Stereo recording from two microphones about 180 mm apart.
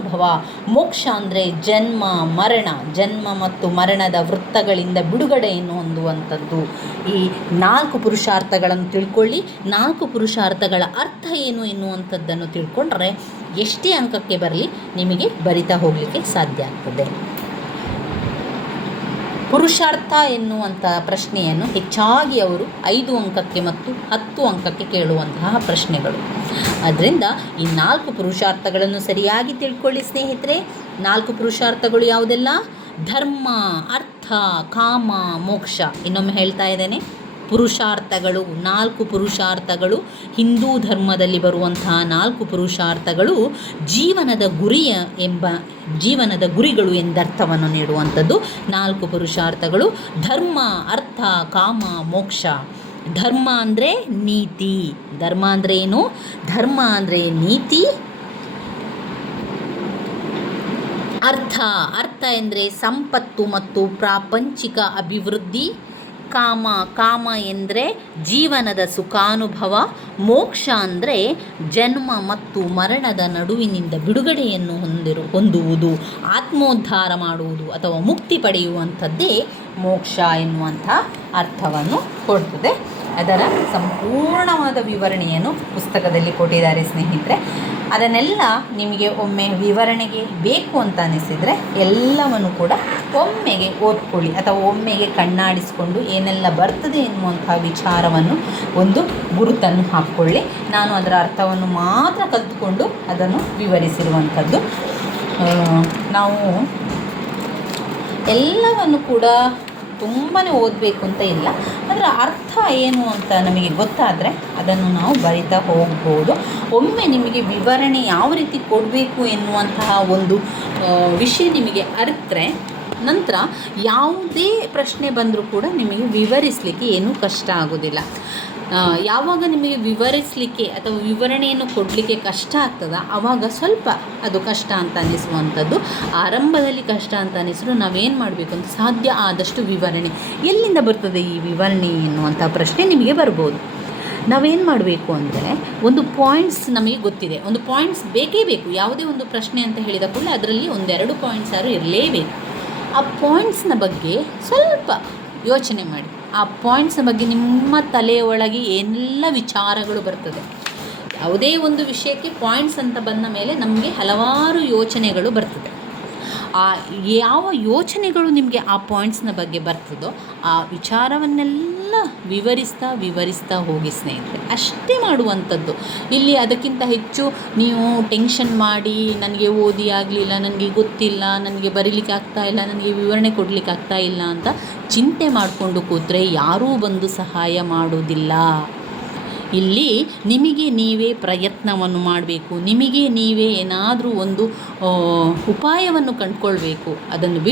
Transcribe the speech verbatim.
ಭವ. ಮೋಕ್ಷ ಅಂದರೆ ಜನ್ಮ ಮರಣ, ಜನ್ಮ ಮತ್ತು ಮರಣದ ವೃತ್ತಗಳಿಂದ ಬಿಡುಗಡೆಯನ್ನು ಹೊಂದುವಂಥದ್ದು. ಈ ನಾಲ್ಕು ಪುರುಷಾರ್ಥಗಳನ್ನು ತಿಳ್ಕೊಳ್ಳಿ. ನಾಲ್ಕು ಪುರುಷಾರ್ಥಗಳ ಅರ್ಥ ಏನು ಎನ್ನುವಂಥದ್ದನ್ನು ತಿಳ್ಕೊಂಡ್ರೆ ಎಷ್ಟೇ ಅಂಕಕ್ಕೆ ಬರಲಿ ನಿಮಗೆ ಬರಿತಾ ಹೋಗಲಿಕ್ಕೆ ಸಾಧ್ಯ ಆಗ್ತದೆ. ಪುರುಷಾರ್ಥ ಎನ್ನುವಂಥ ಪ್ರಶ್ನೆಯನ್ನು ಹೆಚ್ಚಾಗಿ ಅವರು ಐದು ಅಂಕಕ್ಕೆ ಮತ್ತು ಹತ್ತು ಅಂಕಕ್ಕೆ ಕೇಳುವಂತಹ ಪ್ರಶ್ನೆಗಳು. ಅದರಿಂದ ಈ ನಾಲ್ಕು ಪುರುಷಾರ್ಥಗಳನ್ನು ಸರಿಯಾಗಿ ತಿಳ್ಕೊಳ್ಳಿ ಸ್ನೇಹಿತರೆ. ನಾಲ್ಕು ಪುರುಷಾರ್ಥಗಳು ಯಾವುದೆಲ್ಲ? ಧರ್ಮ, ಅರ್ಥ, ಕಾಮ, ಮೋಕ್ಷ. ಇನ್ನೊಮ್ಮೆ ಹೇಳ್ತಾ ಇದ್ದೇನೆ, ಪುರುಷಾರ್ಥಗಳು, ನಾಲ್ಕು ಪುರುಷಾರ್ಥಗಳು, ಹಿಂದೂ ಧರ್ಮದಲ್ಲಿ ಬರುವಂತಹ ನಾಲ್ಕು ಪುರುಷಾರ್ಥಗಳು ಜೀವನದ ಗುರಿಯ ಎಂಬ ಜೀವನದ ಗುರಿಗಳು ಎಂದರ್ಥವನ್ನು ನೀಡುವಂಥದ್ದು ನಾಲ್ಕು ಪುರುಷಾರ್ಥಗಳು. ಧರ್ಮ, ಅರ್ಥ, ಕಾಮ, ಮೋಕ್ಷ. ಧರ್ಮ ಅಂದರೆ ನೀತಿ. ಧರ್ಮ ಅಂದರೆ ಏನು? ಧರ್ಮ ಅಂದರೆ ನೀತಿ. ಅರ್ಥ, ಅರ್ಥ ಎಂದರೆ ಸಂಪತ್ತು ಮತ್ತು ಪ್ರಾಪಂಚಿಕ ಅಭಿವೃದ್ಧಿ. ಕಾಮ, ಕಾಮ ಎಂದರೆ ಜೀವನದ ಸುಖಾನುಭವ. ಮೋಕ್ಷ ಅಂದರೆ ಜನ್ಮ ಮತ್ತು ಮರಣದ ನಡುವಿನಿಂದ ಬಿಡುಗಡೆಯನ್ನು ಹೊಂದಿರು ಹೊಂದುವುದು ಆತ್ಮೋದ್ಧಾರ ಮಾಡುವುದು ಅಥವಾ ಮುಕ್ತಿ ಪಡೆಯುವಂಥದ್ದೇ ಮೋಕ್ಷ ಎನ್ನುವಂಥ ಅರ್ಥವನ್ನು ಕೊಡ್ತದೆ. ಅದರ ಸಂಪೂರ್ಣವಾದ ವಿವರಣೆಯನ್ನು ಪುಸ್ತಕದಲ್ಲಿ ಕೊಟ್ಟಿದ್ದಾರೆ ಸ್ನೇಹಿತರೆ. ಅದನ್ನೆಲ್ಲ ನಿಮಗೆ ಒಮ್ಮೆ ವಿವರಣೆಗೆ ಬೇಕು ಅಂತ ಅನಿಸಿದರೆ ಎಲ್ಲವನ್ನು ಕೂಡ ಒಮ್ಮೆಗೆ ಓದ್ಕೊಳ್ಳಿ ಅಥವಾ ಒಮ್ಮೆಗೆ ಕಣ್ಣಾಡಿಸಿಕೊಂಡು ಏನೆಲ್ಲ ಬರ್ತದೆ ಎನ್ನುವಂಥ ವಿಚಾರವನ್ನು ಒಂದು ಗುರುತನ್ನು ಹಾಕ್ಕೊಳ್ಳಿ. ನಾನು ಅದರ ಅರ್ಥವನ್ನು ಮಾತ್ರ ಕಲಿತುಕೊಂಡು ಅದನ್ನು ವಿವರಿಸಿರುವಂಥದ್ದು. ನಾವು ಎಲ್ಲವನ್ನು ಕೂಡ ತುಂಬಾ ಓದಬೇಕು ಅಂತ ಇಲ್ಲ. ಅದರ ಅರ್ಥ ಏನು ಅಂತ ನಮಗೆ ಗೊತ್ತಾದರೆ ಅದನ್ನು ನಾವು ಬರಿತಾ ಹೋಗ್ಬೋದು. ಒಮ್ಮೆ ನಿಮಗೆ ವಿವರಣೆ ಯಾವ ರೀತಿ ಕೊಡಬೇಕು ಎನ್ನುವಂತಹ ಒಂದು ವಿಷಯ ನಿಮಗೆ ಅರಿತರೆ ನಂತರ ಯಾವುದೇ ಪ್ರಶ್ನೆ ಬಂದರೂ ಕೂಡ ನಿಮಗೆ ವಿವರಿಸಲಿಕ್ಕೆ ಏನೂ ಕಷ್ಟ ಆಗೋದಿಲ್ಲ. ಯಾವಾಗ ನಿಮಗೆ ವಿವರಿಸಲಿಕ್ಕೆ ಅಥವಾ ವಿವರಣೆಯನ್ನು ಕೊಡಲಿಕ್ಕೆ ಕಷ್ಟ ಆಗ್ತದೆ ಆವಾಗ ಸ್ವಲ್ಪ ಅದು ಕಷ್ಟ ಅಂತ ಅನ್ನಿಸುವಂಥದ್ದು. ಆರಂಭದಲ್ಲಿ ಕಷ್ಟ ಅಂತ ಅನ್ನಿಸಿದ್ರು ನಾವೇನು ಮಾಡಬೇಕು ಅಂತ ಸಾಧ್ಯ ಆದಷ್ಟು ವಿವರಣೆ ಎಲ್ಲಿಂದ ಬರ್ತದೆ ಈ ವಿವರಣೆ ಎನ್ನುವಂಥ ಪ್ರಶ್ನೆ ನಿಮಗೆ ಬರ್ಬೋದು. ನಾವೇನು ಮಾಡಬೇಕು ಅಂದರೆ ಒಂದು ಪಾಯಿಂಟ್ಸ್ ನಮಗೆ ಗೊತ್ತಿದೆ, ಒಂದು ಪಾಯಿಂಟ್ಸ್ ಬೇಕೇ ಬೇಕು. ಯಾವುದೇ ಒಂದು ಪ್ರಶ್ನೆ ಅಂತ ಹೇಳಿದ ಕೂಡಲೇ ಅದರಲ್ಲಿ ಒಂದೆರಡು ಪಾಯಿಂಟ್ಸ್ ಯಾರು ಇರಲೇಬೇಕು. ಆ ಪಾಯಿಂಟ್ಸ್ನ ಬಗ್ಗೆ ಸ್ವಲ್ಪ ಯೋಚನೆ ಮಾಡಿ. ಆ ಪಾಯಿಂಟ್ಸ್ನ ಬಗ್ಗೆ ನಿಮ್ಮ ತಲೆಯ ಒಳಗೆ ಏನೆಲ್ಲ ವಿಚಾರಗಳು ಬರ್ತದೆ. ಯಾವುದೇ ಒಂದು ವಿಷಯಕ್ಕೆ ಪಾಯಿಂಟ್ಸ್ ಅಂತ ಬಂದ ಮೇಲೆ ನಮಗೆ ಹಲವಾರು ಯೋಚನೆಗಳು ಬರ್ತದೆ. ಆ ಯಾವ ಯೋಚನೆಗಳು ನಿಮಗೆ ಆ ಪಾಯಿಂಟ್ಸ್ನ ಬಗ್ಗೆ ಬರ್ತದೋ ಆ ವಿಚಾರವನ್ನೆಲ್ಲ ವಿವರಿಸ್ತಾ ವಿವರಿಸ್ತಾ ಹೋಗಿ ಸ್ನೇಹಿತರೆ. ಅಷ್ಟೇ ಮಾಡುವಂಥದ್ದು. ಇಲ್ಲಿ ಅದಕ್ಕಿಂತ ಹೆಚ್ಚು ನೀವು ಟೆನ್ಷನ್ ಮಾಡಿ ನನಗೆ ಓದಿ ಆಗಲಿಲ್ಲ, ನನಗೆ ಗೊತ್ತಿಲ್ಲ, ನನಗೆ ಬರೀಲಿಕ್ಕೆ ಆಗ್ತಾ ಇಲ್ಲ, ನನಗೆ ವಿವರಣೆ ಕೊಡಲಿಕ್ಕೆ ಆಗ್ತಾ ಇಲ್ಲ ಅಂತ ಚಿಂತೆ ಮಾಡಿಕೊಂಡು ಕೂತ್ರೆ ಯಾರೂ ಬಂದು ಸಹಾಯ ಮಾಡೋದಿಲ್ಲ. ಇಲ್ಲಿ ನಿಮಗೆ ನೀವೇ ಪ್ರಯತ್ನವನ್ನು ಮಾಡಬೇಕು. ನಿಮಗೆ ನೀವೇ ಏನಾದರೂ ಒಂದು ಉಪಾಯವನ್ನು ಕಂಡುಕೊಳ್ಬೇಕು. ಅದನ್ನು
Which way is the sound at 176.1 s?
25° right (ahead or behind).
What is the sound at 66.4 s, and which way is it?
A woman's voice, 10° left (ahead or behind).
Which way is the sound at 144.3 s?
10° right (ahead or behind).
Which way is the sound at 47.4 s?
15° left (ahead or behind).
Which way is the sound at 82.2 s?
20° left (ahead or behind).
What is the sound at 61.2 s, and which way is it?
Speech, 25° left (ahead or behind).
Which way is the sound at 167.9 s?
50° right (ahead or behind).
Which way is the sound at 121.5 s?
30° right (ahead or behind).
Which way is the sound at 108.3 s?
25° left (ahead or behind).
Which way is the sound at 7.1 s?
15° left (ahead or behind).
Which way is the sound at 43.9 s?
35° left (ahead or behind).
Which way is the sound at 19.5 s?
25° left (ahead or behind).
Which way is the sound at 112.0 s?
30° left (ahead or behind).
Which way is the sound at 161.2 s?
30° right (ahead or behind).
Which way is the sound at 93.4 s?
15° left (ahead or behind).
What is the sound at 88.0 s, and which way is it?
A woman's voice, 15° left (ahead or behind).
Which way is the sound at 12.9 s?
25° left (ahead or behind).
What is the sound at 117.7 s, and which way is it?
A woman's voice, 15° left (ahead or behind).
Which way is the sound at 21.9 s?
20° left (ahead or behind).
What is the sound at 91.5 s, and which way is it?
A woman's voice, 20° left (ahead or behind).